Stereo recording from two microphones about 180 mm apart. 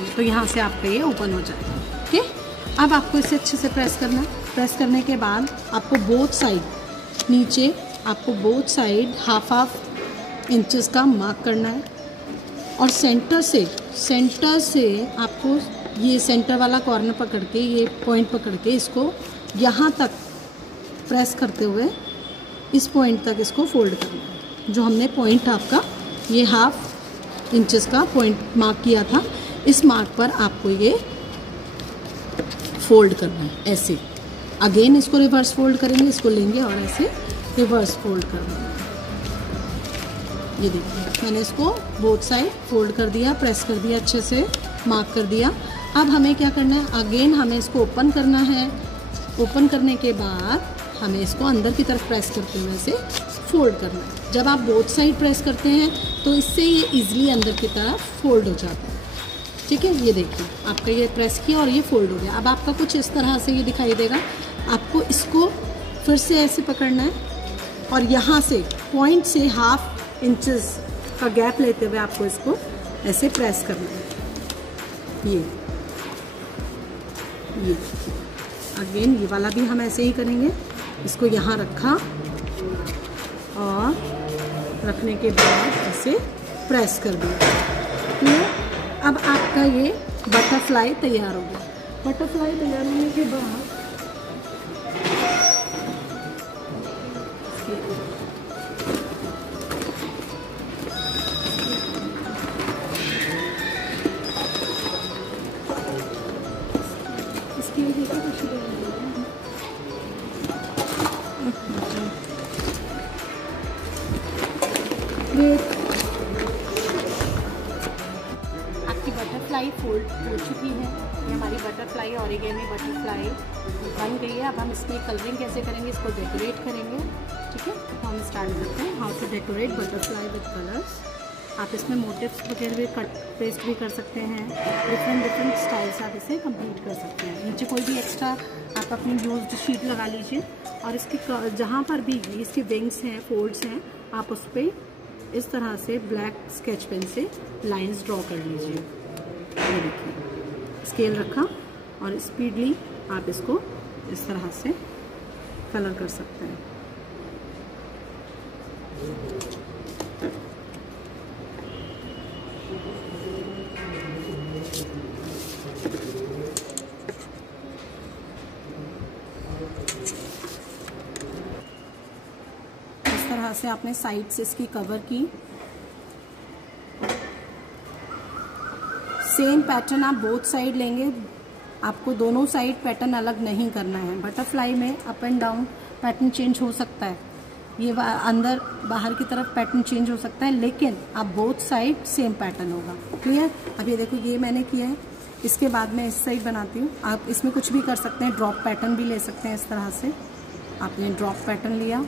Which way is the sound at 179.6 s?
20° left (ahead or behind).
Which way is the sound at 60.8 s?
30° left (ahead or behind).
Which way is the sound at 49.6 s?
25° left (ahead or behind).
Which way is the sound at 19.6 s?
20° left (ahead or behind).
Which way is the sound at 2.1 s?
Centre (ahead or behind).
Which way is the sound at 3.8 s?
15° left (ahead or behind).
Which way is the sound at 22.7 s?
20° left (ahead or behind).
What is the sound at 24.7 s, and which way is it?
A woman's voice, 20° left (ahead or behind).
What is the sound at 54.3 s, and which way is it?
A woman's voice, 25° left (ahead or behind).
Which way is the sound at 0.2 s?
Centre (ahead or behind).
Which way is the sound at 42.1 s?
20° left (ahead or behind).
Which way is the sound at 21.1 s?
20° left (ahead or behind).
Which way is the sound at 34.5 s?
25° left (ahead or behind).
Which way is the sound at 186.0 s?
5° left (ahead or behind).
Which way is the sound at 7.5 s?
25° left (ahead or behind).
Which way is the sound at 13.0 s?
20° left (ahead or behind).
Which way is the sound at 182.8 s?
20° left (ahead or behind).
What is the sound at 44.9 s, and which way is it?
A woman's voice, 25° left (ahead or behind).